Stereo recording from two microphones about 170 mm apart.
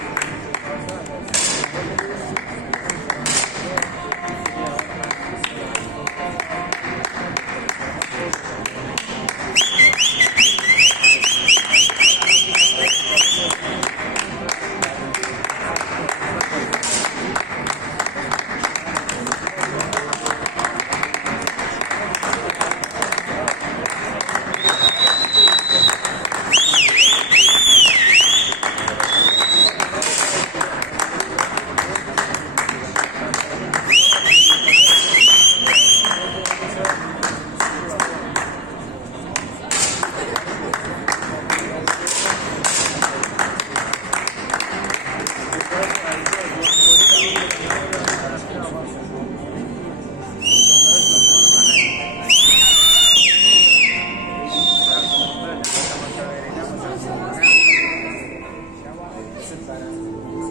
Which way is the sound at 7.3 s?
35° left (ahead or behind).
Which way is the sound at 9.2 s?
45° left (ahead or behind).